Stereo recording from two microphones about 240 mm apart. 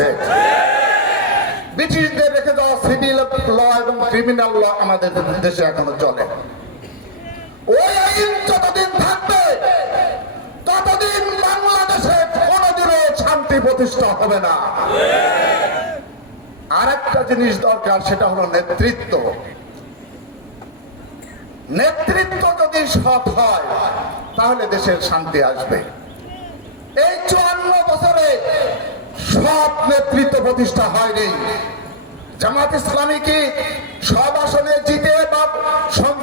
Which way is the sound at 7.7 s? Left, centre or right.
Right.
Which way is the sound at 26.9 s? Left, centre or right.
Right.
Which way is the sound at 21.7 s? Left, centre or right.
Right.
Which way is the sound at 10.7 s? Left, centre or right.
Right.